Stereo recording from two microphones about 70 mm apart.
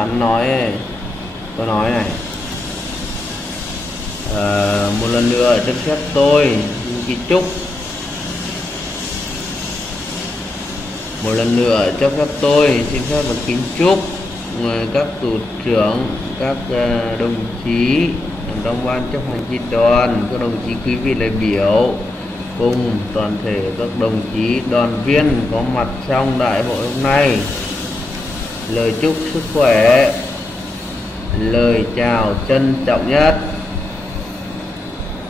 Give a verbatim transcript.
Hắn nói tôi nói này, à, một lần nữa ở trên phép tôi Kỳ Trúc, một lần nữa cho phép tôi xin phép và kính chúc các thủ trưởng, các đồng chí trong ban chấp hành chi đoàn, các đồng chí quý vị đại biểu cùng toàn thể các đồng chí đoàn viên có mặt trong đại hội hôm nay lời chúc sức khỏe, lời chào trân trọng nhất.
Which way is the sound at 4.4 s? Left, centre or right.
Centre.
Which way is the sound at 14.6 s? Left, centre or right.
Centre.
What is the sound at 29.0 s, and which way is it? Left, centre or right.
A man's voice, centre.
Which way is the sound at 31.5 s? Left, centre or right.
Centre.